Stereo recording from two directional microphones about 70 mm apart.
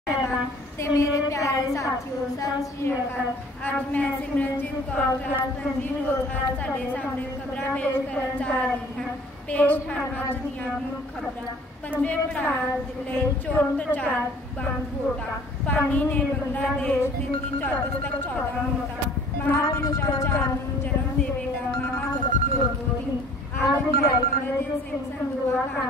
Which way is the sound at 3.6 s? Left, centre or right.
Left.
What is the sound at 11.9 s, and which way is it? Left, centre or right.
A woman's voice, left.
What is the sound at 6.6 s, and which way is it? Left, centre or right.
A woman's voice, left.